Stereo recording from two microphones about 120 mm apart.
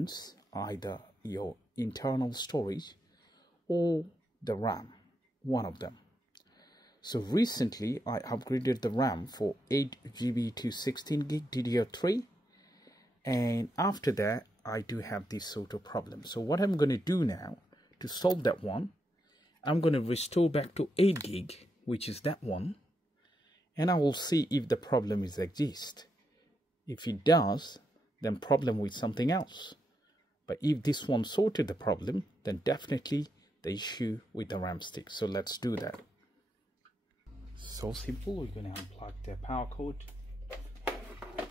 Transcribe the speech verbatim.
either your internal storage or the RAM, one of them. So recently I upgraded the RAM for eight G B to sixteen gig D D R three, and after that I do have this sort of problem. So what I'm going to do now to solve that one, I'm going to restore back to eight gig, which is that one, and I will see if the problem is exist. If it does, then problem with something else. But if this one sorted the problem, then definitely the issue with the RAM stick. So let's do that. So simple. We're going to unplug the power cord.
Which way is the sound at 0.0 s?
35° left (ahead or behind).